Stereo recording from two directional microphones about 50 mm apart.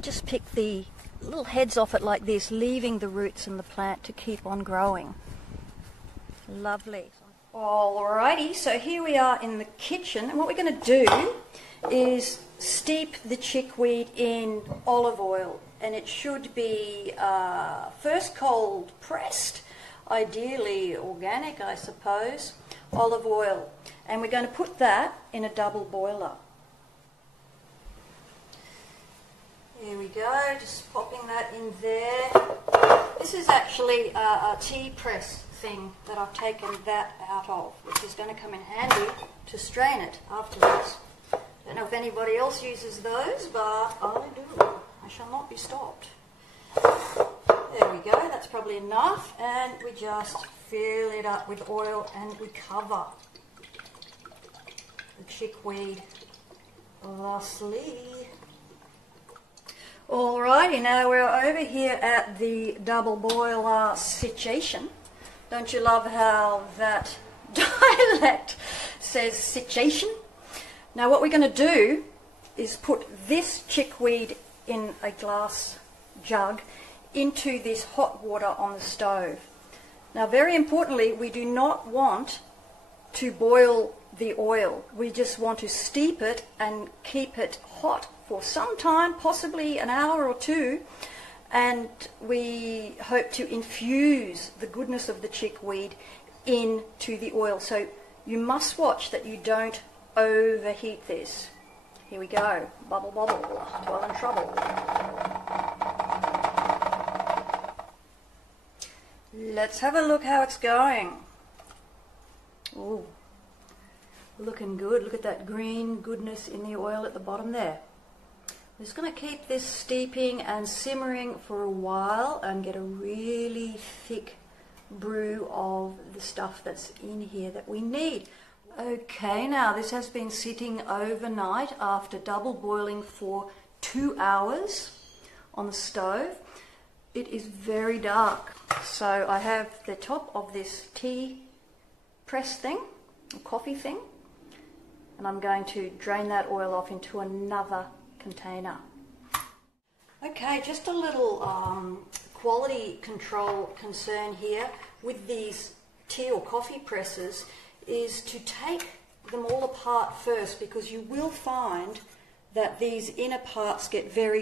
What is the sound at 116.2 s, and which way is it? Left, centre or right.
Speech, centre.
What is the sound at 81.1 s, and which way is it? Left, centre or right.
Speech, centre.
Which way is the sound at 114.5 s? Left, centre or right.
Centre.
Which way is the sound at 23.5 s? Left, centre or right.
Centre.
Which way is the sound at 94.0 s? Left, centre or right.
Centre.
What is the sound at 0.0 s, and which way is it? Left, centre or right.
Speech, centre.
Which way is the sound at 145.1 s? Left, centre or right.
Centre.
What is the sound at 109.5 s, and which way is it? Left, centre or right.
Speech, centre.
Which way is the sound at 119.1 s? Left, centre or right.
Left.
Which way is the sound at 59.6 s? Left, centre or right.
Centre.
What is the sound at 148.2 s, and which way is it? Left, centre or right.
Speech, left.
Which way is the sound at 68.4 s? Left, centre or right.
Centre.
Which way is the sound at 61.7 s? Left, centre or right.
Left.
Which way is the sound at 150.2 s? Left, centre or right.
Centre.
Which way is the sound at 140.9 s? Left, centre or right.
Left.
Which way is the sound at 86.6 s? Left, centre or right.
Centre.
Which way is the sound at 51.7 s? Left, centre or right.
Right.